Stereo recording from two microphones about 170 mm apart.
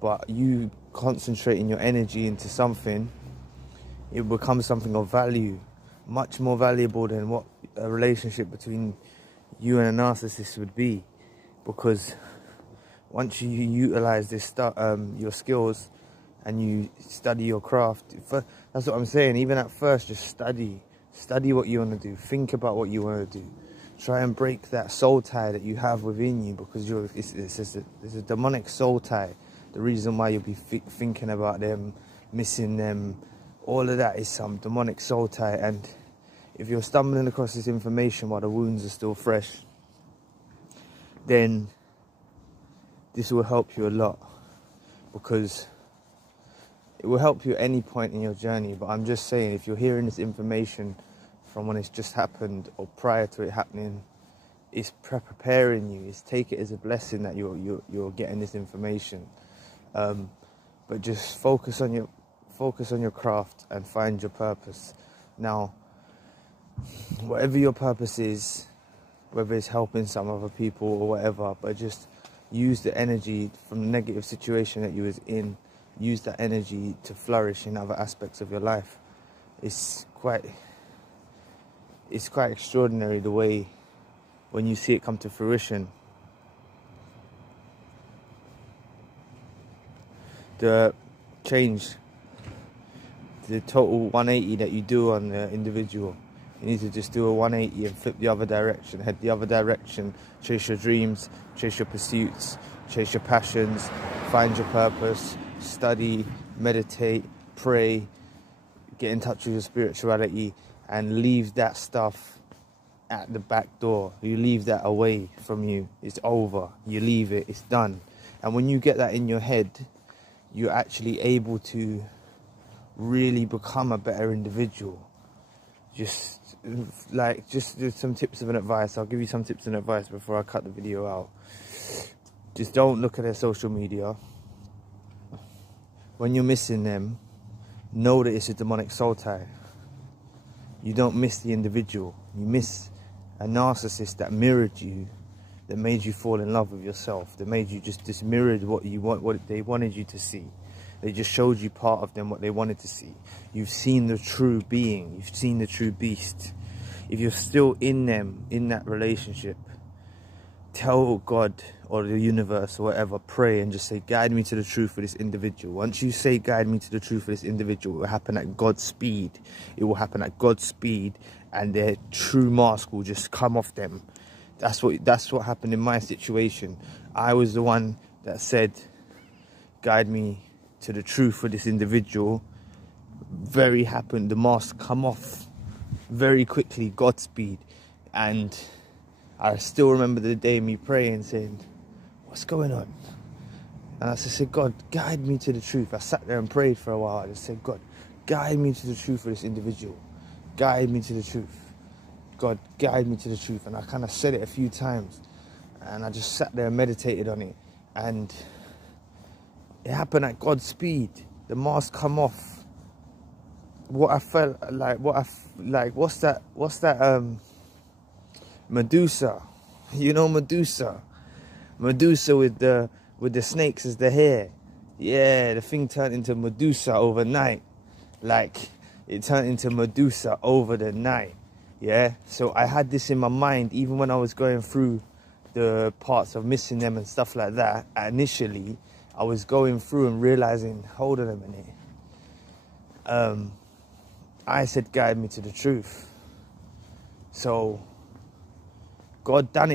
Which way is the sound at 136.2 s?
20° right (ahead or behind).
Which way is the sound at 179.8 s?
20° right (ahead or behind).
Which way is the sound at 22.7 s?
15° right (ahead or behind).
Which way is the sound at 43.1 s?
20° right (ahead or behind).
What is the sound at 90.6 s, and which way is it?
Speech, 15° right (ahead or behind).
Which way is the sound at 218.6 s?
20° right (ahead or behind).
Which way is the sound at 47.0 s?
20° right (ahead or behind).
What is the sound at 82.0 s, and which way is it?
Speech, 20° right (ahead or behind).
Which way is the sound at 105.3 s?
40° right (ahead or behind).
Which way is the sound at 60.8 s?
20° right (ahead or behind).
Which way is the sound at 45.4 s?
20° right (ahead or behind).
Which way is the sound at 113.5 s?
20° right (ahead or behind).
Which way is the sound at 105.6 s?
20° right (ahead or behind).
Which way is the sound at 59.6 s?
20° right (ahead or behind).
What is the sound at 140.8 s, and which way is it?
Speech, 20° right (ahead or behind).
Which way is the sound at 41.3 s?
15° right (ahead or behind).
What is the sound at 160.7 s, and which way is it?
Speech, 15° right (ahead or behind).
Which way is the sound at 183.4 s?
20° right (ahead or behind).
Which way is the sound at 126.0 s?
15° right (ahead or behind).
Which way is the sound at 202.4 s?
30° right (ahead or behind).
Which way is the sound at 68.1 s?
15° right (ahead or behind).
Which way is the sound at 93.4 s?
20° right (ahead or behind).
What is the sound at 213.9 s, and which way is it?
Speech, 15° right (ahead or behind).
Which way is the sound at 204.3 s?
25° right (ahead or behind).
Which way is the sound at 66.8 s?
15° right (ahead or behind).